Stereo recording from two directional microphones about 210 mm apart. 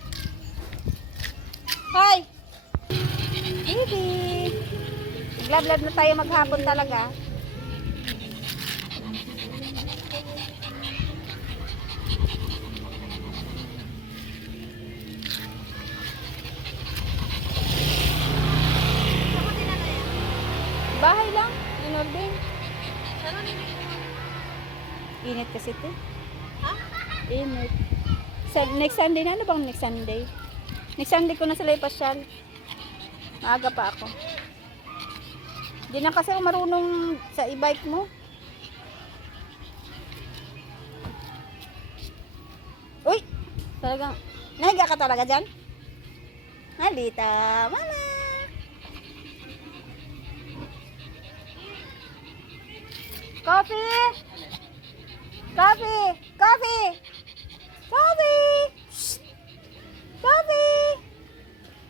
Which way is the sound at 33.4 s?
20° left (ahead or behind).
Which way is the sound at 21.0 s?
30° left (ahead or behind).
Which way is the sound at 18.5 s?
20° right (ahead or behind).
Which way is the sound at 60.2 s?
25° left (ahead or behind).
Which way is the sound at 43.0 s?
30° left (ahead or behind).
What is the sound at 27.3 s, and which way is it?
A woman's voice, 25° left (ahead or behind).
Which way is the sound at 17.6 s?
40° left (ahead or behind).